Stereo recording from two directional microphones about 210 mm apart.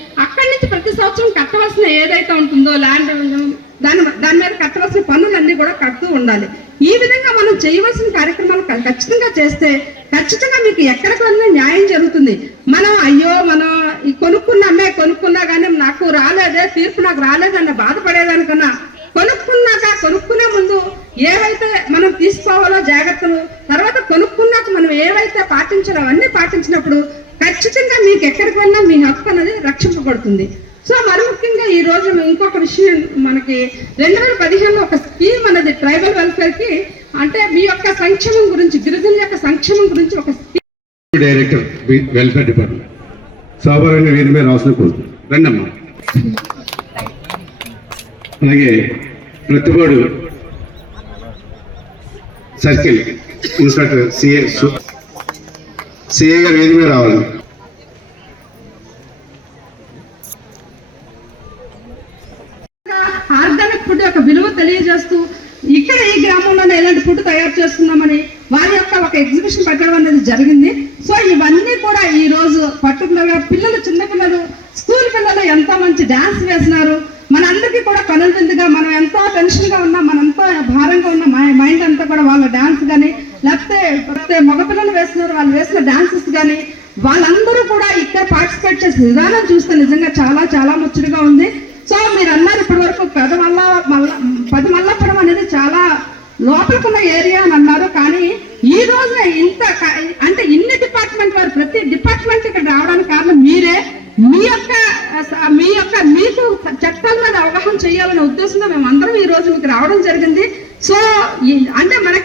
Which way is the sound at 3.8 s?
45° right (ahead or behind).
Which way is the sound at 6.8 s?
45° right (ahead or behind).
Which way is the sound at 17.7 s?
45° right (ahead or behind).